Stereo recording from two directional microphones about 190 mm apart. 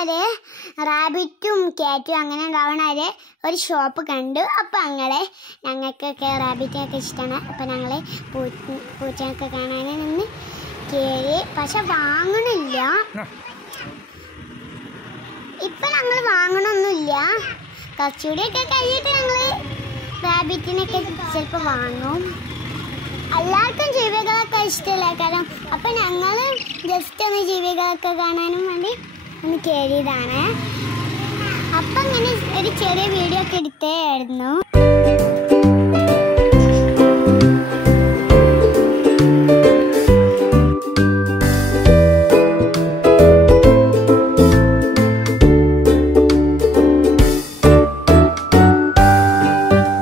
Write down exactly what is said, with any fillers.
റാബിറ്റും കാറ്റും അങ്ങനെ ഉണ്ടാവണ ഒരു ഷോപ്പ് കണ്ടു. അപ്പോൾ ഞങ്ങൾ ഞങ്ങൾക്കൊക്കെ റാബിറ്റൊക്കെ ഇഷ്ടമാണ്. അപ്പോൾ ഞങ്ങൾ പൂ പൂച്ചയൊക്കെ കാണാൻ നിന്ന് കയറി. പക്ഷെ വാങ്ങണില്ല, ഇപ്പം ഞങ്ങൾ വാങ്ങണമൊന്നുമില്ല. കുറച്ചുകൂടിയൊക്കെ കഴിഞ്ഞിട്ട് ഞങ്ങൾ റാബിറ്റിനൊക്കെ ചിലപ്പോൾ വാങ്ങും. എല്ലാവർക്കും ജീവികളൊക്കെ ഇഷ്ടമല്ല കാരണം. അപ്പം ഞങ്ങൾ ജസ്റ്റ് ഒന്ന് ജീവികളൊക്കെ കാണാനും വേണ്ടി ഒന്ന് കയറിയതാണ്. അപ്പം ഇങ്ങനെ ഒരു ചെറിയ വീഡിയോ ഒക്കെ എടുത്തായിരുന്നു.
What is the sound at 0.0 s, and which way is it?
A child's voice, 20° left (ahead or behind).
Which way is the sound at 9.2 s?
25° left (ahead or behind).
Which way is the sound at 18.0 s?
25° left (ahead or behind).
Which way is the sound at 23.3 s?
20° left (ahead or behind).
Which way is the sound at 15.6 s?
20° left (ahead or behind).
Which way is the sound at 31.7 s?
20° left (ahead or behind).